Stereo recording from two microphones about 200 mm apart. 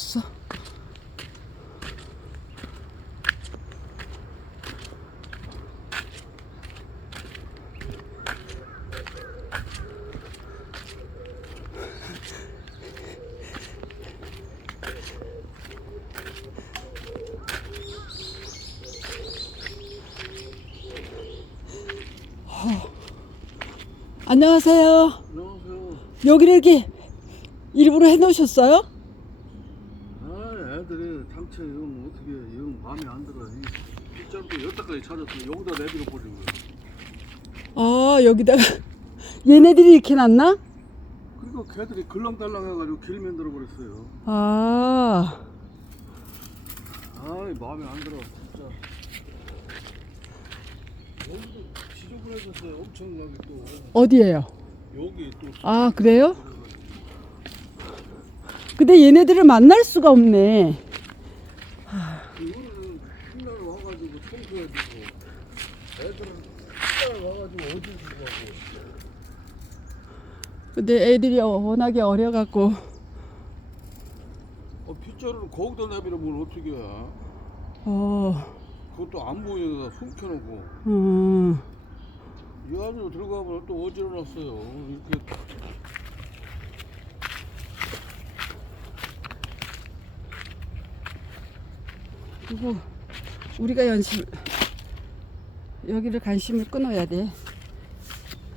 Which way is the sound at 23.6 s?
10° left (ahead or behind).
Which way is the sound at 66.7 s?
5° left (ahead or behind).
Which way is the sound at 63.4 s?
55° left (ahead or behind).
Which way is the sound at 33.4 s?
10° left (ahead or behind).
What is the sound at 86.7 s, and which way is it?
Walk, centre (ahead or behind).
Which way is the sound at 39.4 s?
10° left (ahead or behind).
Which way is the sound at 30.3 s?
25° left (ahead or behind).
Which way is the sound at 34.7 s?
Centre (ahead or behind).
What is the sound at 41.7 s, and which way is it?
Speech, 20° left (ahead or behind).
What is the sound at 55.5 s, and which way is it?
Speech, 5° right (ahead or behind).